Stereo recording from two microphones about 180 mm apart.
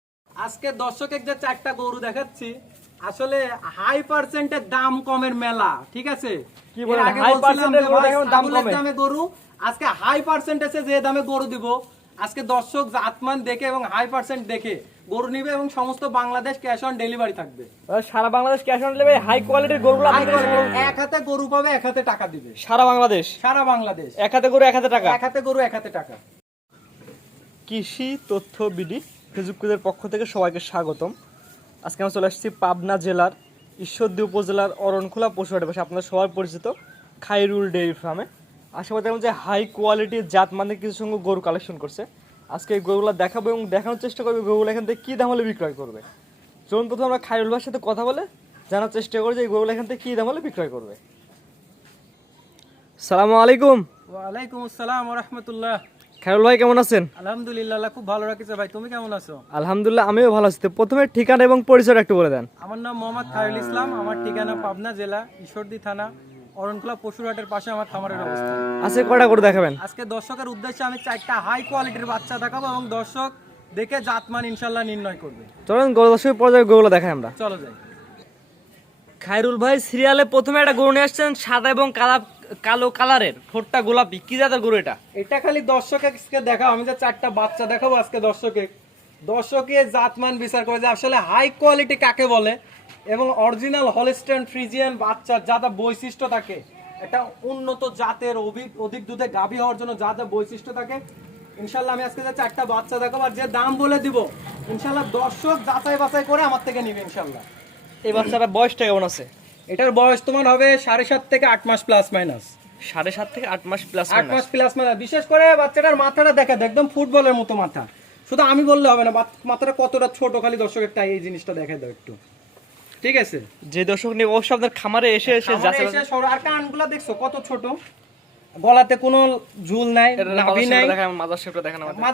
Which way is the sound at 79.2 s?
Centre (ahead or behind).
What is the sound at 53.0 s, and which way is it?
Speech, centre (ahead or behind).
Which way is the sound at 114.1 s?
70° left (ahead or behind).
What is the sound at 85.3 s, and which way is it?
Speech, 60° left (ahead or behind).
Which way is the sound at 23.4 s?
45° left (ahead or behind).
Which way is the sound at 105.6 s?
40° left (ahead or behind).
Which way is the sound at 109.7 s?
50° left (ahead or behind).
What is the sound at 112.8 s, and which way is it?
Speech, centre (ahead or behind).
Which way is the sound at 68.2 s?
15° left (ahead or behind).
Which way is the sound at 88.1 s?
55° left (ahead or behind).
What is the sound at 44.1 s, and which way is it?
Speech, 5° left (ahead or behind).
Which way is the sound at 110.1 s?
60° left (ahead or behind).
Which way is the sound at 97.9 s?
40° left (ahead or behind).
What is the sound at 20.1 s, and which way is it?
A man's voice, 10° right (ahead or behind).